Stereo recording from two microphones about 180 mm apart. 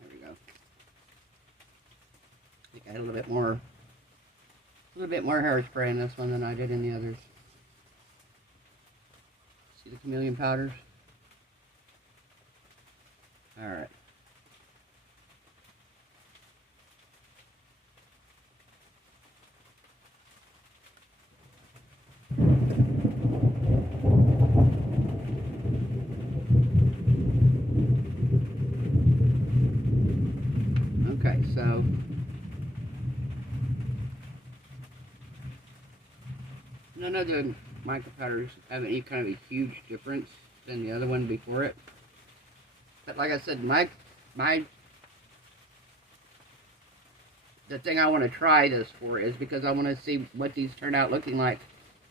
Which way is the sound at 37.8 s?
70° right (ahead or behind).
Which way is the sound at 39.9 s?
65° right (ahead or behind).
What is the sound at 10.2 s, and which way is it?
Speech, 60° right (ahead or behind).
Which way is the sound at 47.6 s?
65° right (ahead or behind).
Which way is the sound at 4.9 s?
60° right (ahead or behind).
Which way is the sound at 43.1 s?
60° right (ahead or behind).